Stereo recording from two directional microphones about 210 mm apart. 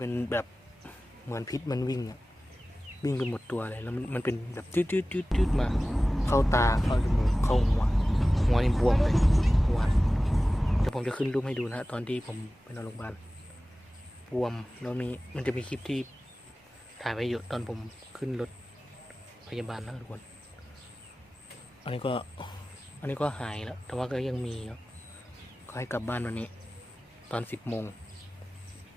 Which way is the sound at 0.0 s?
10° left (ahead or behind).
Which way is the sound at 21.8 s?
25° left (ahead or behind).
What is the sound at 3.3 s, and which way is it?
Speech, 10° left (ahead or behind).